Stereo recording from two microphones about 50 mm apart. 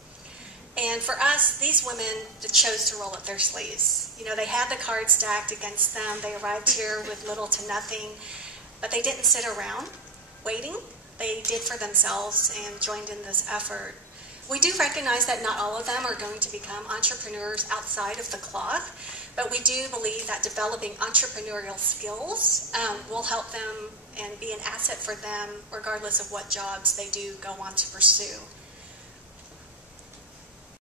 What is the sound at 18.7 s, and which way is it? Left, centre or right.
A woman's voice, right.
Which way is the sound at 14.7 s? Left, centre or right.
Centre.